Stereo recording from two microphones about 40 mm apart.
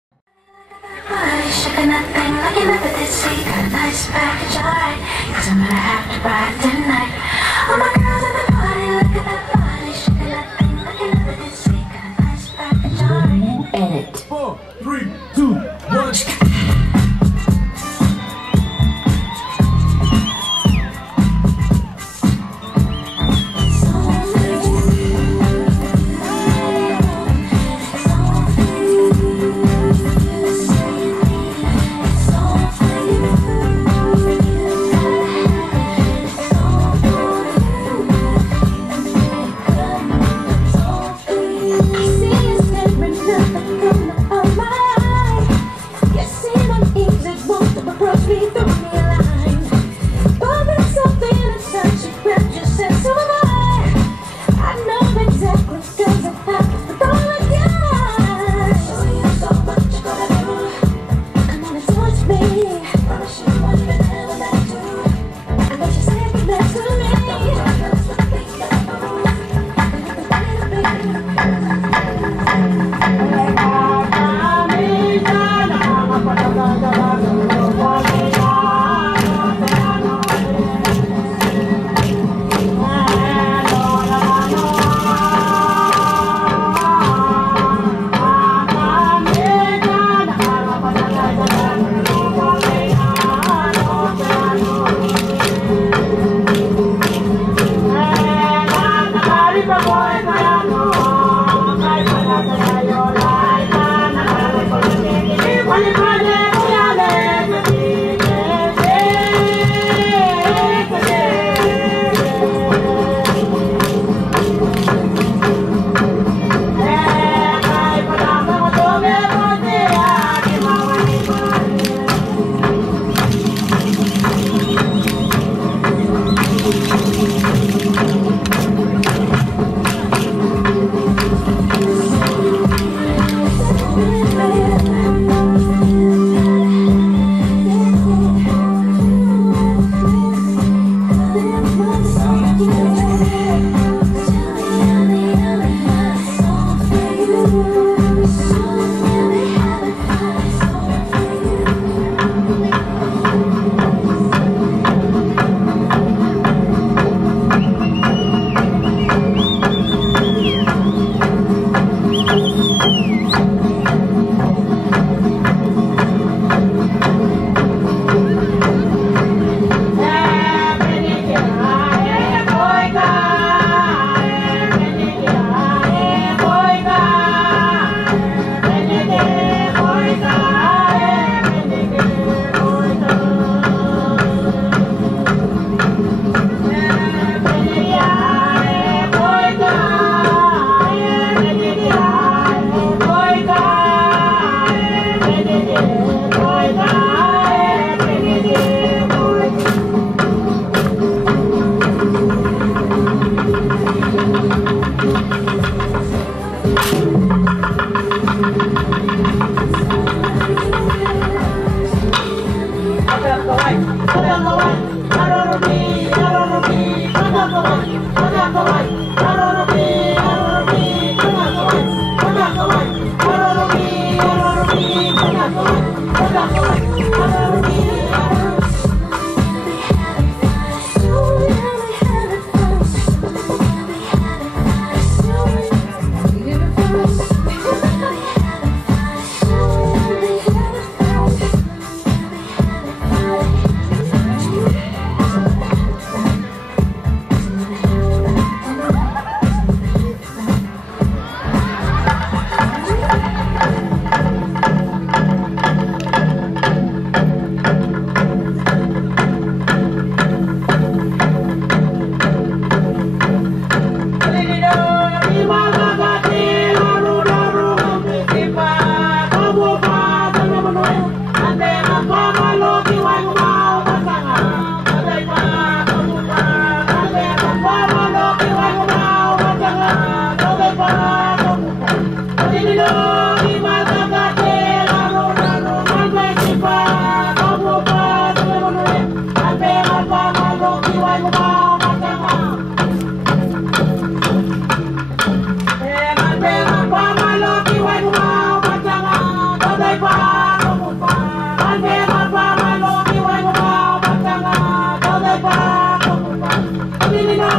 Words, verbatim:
Nothing looking up at this sea. Got a nice package, alright. Cause I'm gonna have to buy it tonight. All my girls at the party, look at that body. Shaking that thing, looking up at this sea. Got a nice package, alright. Edit. Four, three, two, one.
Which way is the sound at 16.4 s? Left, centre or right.
Centre.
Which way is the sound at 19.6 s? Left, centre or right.
Right.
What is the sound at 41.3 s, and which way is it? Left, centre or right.
Music, centre.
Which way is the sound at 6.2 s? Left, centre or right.
Centre.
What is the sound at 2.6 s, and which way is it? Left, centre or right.
Speech, centre.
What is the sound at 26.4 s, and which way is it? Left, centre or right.
Music, centre.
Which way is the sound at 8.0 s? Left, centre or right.
Centre.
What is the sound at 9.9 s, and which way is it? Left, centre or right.
Music, centre.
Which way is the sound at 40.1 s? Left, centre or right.
Centre.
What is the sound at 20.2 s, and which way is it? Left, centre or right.
Music, left.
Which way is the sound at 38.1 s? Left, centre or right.
Centre.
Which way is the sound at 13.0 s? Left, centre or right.
Centre.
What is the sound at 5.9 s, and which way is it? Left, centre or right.
Vehicle, centre.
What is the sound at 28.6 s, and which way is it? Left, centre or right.
Music, centre.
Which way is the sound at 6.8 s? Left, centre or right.
Centre.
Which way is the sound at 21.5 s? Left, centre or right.
Centre.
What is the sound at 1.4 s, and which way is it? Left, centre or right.
Music, centre.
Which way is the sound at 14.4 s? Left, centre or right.
Centre.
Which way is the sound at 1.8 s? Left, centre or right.
Centre.